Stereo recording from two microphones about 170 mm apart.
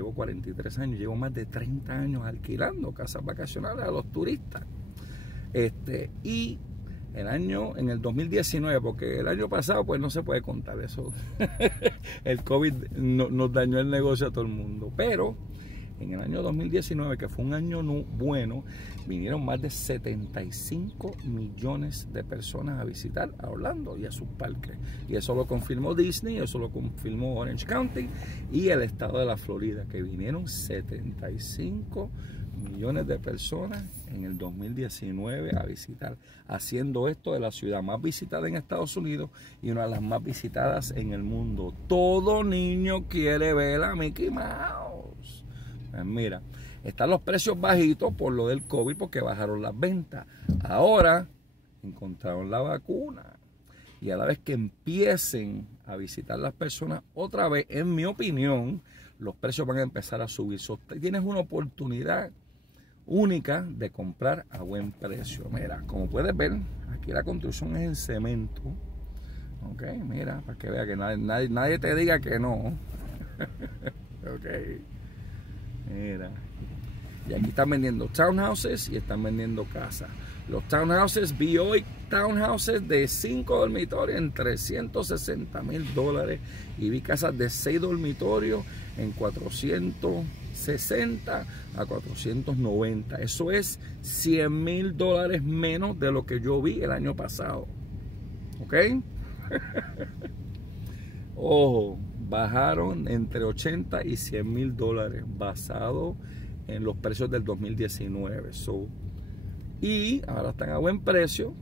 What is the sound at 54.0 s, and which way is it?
Speech, 25° right (ahead or behind).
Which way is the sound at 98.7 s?
20° right (ahead or behind).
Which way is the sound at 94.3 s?
25° right (ahead or behind).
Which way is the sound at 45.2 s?
25° right (ahead or behind).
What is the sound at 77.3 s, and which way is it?
Speech, 25° right (ahead or behind).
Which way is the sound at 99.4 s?
20° right (ahead or behind).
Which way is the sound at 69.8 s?
25° right (ahead or behind).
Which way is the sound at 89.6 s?
20° right (ahead or behind).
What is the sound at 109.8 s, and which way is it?
Speech, 25° right (ahead or behind).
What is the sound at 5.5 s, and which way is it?
Speech, 25° right (ahead or behind).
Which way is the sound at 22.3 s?
25° right (ahead or behind).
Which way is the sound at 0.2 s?
20° right (ahead or behind).